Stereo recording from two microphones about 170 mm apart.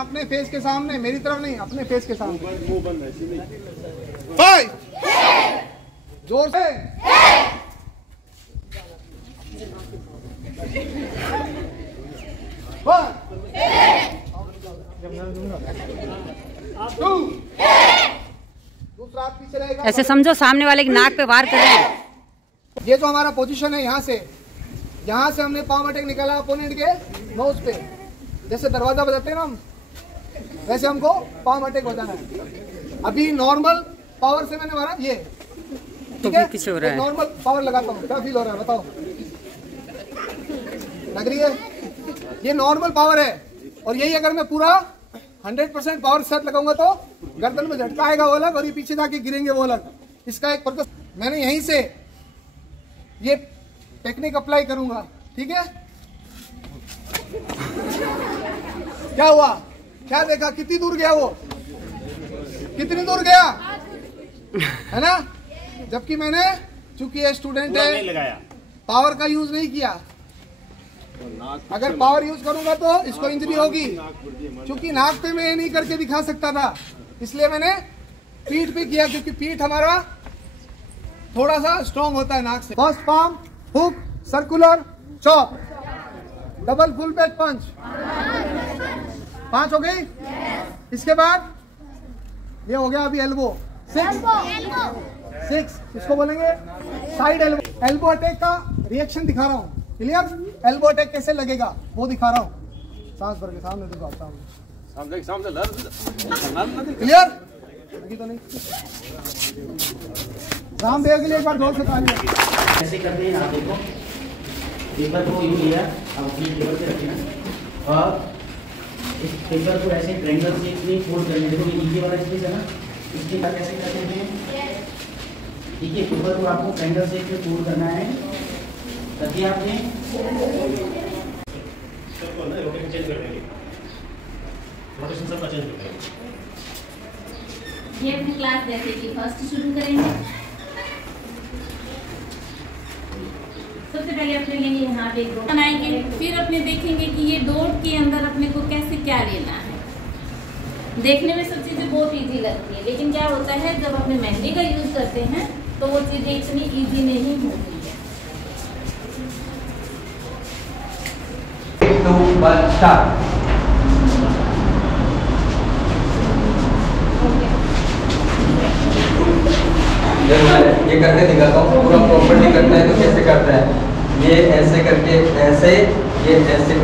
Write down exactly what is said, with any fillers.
अपने फेस के सामने, मेरी तरफ नहीं, अपने फेस के सामने। मुंह बंद ऐसे नहीं। फाइव, जोर से। वन, टू, दूसरा हाथ पीछे रहेगा। ऐसे समझो सामने वाले की नाक पे वार कर रहे हैं। ये जो हमारा पोजीशन है, यहाँ से यहाँ से हमने पांव अटैक निकाला अपोनेंट के नोज पे, जैसे दरवाजा बजाते हैं ना हम, वैसे हमको पांव अटैक बजाना है। अभी नॉर्मल पावर से मैंने मारा ये, ठीक है? किस हो रहा है? नॉर्मल पावर लगाता हूँ, क्या फील हो रहा है बताओ? लग रही है? ये नॉर्मल पावर है, और यही अगर मैं पूरा हंड्रेड परसेंट पावर साथ लगाऊंगा तो गर्दन में झटका आएगा वो अलग, और ये पीछे जाके गिरेंगे वो अलग। इसका एक पर्पस, मैंने यहीं से ये टेक्निक अप्लाई करूंगा, ठीक है? क्या हुआ? क्या देखा? कितनी दूर गया वो? कितनी दूर गया है ना? जबकि मैंने, चूंकि ये स्टूडेंट है, पावर का यूज नहीं किया। अगर पावर यूज करूंगा तो इसको इंजरी होगी। क्योंकि नाक पे मैं ये नहीं करके दिखा सकता था, इसलिए मैंने पीठ पे किया, क्योंकि पीठ हमारा थोड़ा सा स्ट्रॉन्ग होता है नाक से। First palm, hook, circular, chop, double full back पंच। पांच हो गई। इसके बाद ये हो गया अभी एल्बो, सिक्स सिक्स इसको बोलेंगे साइड एल्बो। एल्बो अटैक का रिएक्शन दिखा रहा हूँ, क्लियर? एल्बो अटैक कैसे लगेगा वो दिखा रहा हूँ। सांस भर के सामने देखो, आप सामने सामने क्लियर? लगी तो नहीं? राम भैया के लिए एक बार जोर से ताली। ऐसे करते हैं, आप देखो पेपर को यूं लिया, अब अपनी टेबल पे रखना, और इस पेपर को ऐसे ट्रायंगल शेप में फोल्ड करना। देखो ये नीचे वाला स्पेस है ना, इसके बाद कैसे करते हैं, ठीक है? पेपर को आपको ट्रायंगल शेप में फोल्ड करना है, ताकि आपने रोटेशन चेंज कर देंगे, रोटेशन सब चेंज कर देंगे। ये अपनी क्लास जैसे कि फर्स्ट शुरू करेंगे। सबसे पहले अपने लेंगे यहाँ पे डॉट बनाएंगे, फिर अपने देखेंगे कि ये डॉट के अंदर अपने को कैसे क्या लेना है। देखने में सब चीजें बहुत इजी लगती है, लेकिन क्या होता है जब अपने मेहंदी का यूज करते हैं तो वो चीजें इतनी इजी नहीं होती है। ये करके दिखाता हूँ, पूरा प्रॉपर्ली करना है तो कैसे करता है। ये ऐसे करके ऐसे, ये ऐसे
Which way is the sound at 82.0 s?
35° left (ahead or behind).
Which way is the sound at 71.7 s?
5° left (ahead or behind).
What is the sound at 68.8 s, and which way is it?
Speech, 5° left (ahead or behind).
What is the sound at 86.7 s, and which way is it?
A man's voice, 10° left (ahead or behind).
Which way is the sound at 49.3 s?
15° left (ahead or behind).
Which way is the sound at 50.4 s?
Centre (ahead or behind).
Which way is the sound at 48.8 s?
40° left (ahead or behind).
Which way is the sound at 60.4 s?
45° left (ahead or behind).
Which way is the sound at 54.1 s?
5° left (ahead or behind).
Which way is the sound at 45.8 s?
35° left (ahead or behind).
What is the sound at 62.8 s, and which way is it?
A man's voice, centre (ahead or behind).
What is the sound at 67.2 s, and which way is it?
Speech, centre (ahead or behind).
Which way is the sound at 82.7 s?
15° left (ahead or behind).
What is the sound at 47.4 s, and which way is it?
A man's voice, 5° left (ahead or behind).